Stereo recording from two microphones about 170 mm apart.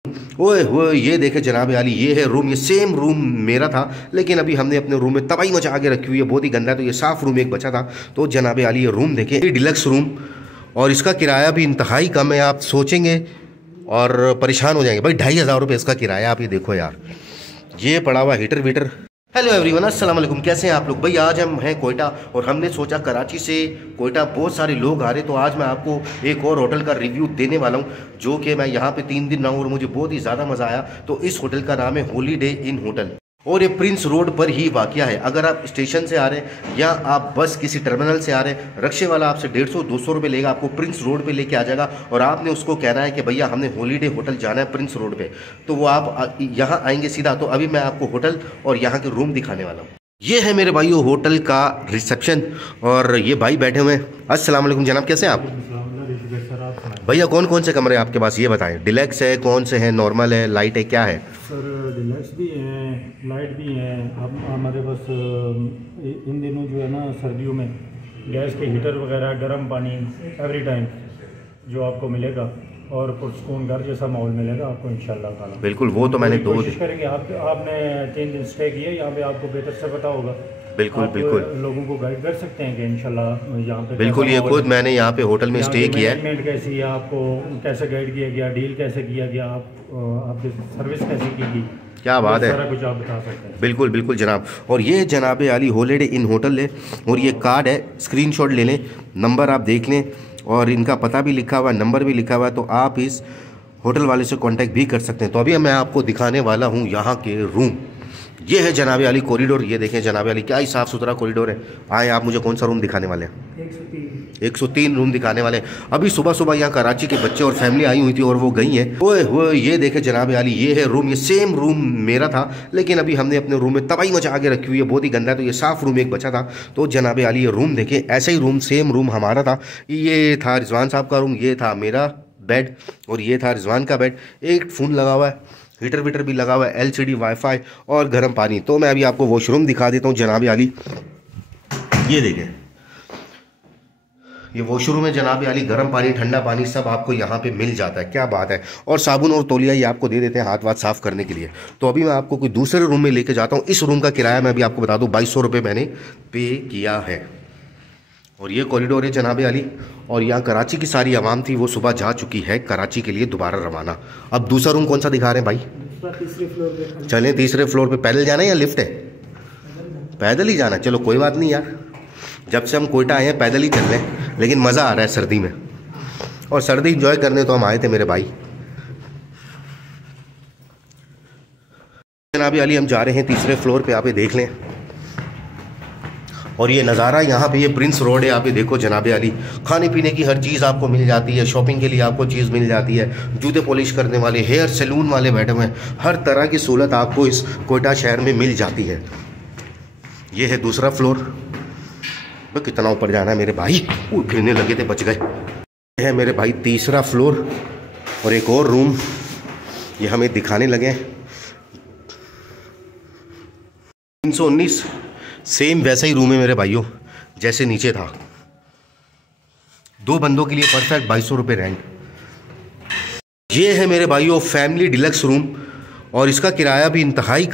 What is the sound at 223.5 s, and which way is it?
Speech, 5° right (ahead or behind).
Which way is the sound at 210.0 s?
15° right (ahead or behind).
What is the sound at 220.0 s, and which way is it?
Speech, 5° right (ahead or behind).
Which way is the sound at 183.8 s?
20° right (ahead or behind).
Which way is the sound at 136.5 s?
5° left (ahead or behind).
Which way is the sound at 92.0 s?
5° right (ahead or behind).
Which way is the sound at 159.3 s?
10° right (ahead or behind).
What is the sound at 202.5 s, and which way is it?
A man's voice, 20° right (ahead or behind).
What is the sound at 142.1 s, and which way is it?
Speech, centre (ahead or behind).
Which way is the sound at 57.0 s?
5° right (ahead or behind).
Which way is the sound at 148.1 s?
15° right (ahead or behind).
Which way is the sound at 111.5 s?
15° right (ahead or behind).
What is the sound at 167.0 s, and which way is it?
Speech, 15° right (ahead or behind).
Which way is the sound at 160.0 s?
25° right (ahead or behind).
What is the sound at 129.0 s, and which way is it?
A man's voice, 5° right (ahead or behind).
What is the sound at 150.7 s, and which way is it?
Speech, 5° right (ahead or behind).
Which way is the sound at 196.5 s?
25° right (ahead or behind).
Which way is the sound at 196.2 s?
15° right (ahead or behind).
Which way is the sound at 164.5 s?
10° left (ahead or behind).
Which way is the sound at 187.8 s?
Centre (ahead or behind).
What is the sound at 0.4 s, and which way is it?
A man's voice, 5° right (ahead or behind).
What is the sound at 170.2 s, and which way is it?
A man's voice, 15° right (ahead or behind).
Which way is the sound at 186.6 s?
30° right (ahead or behind).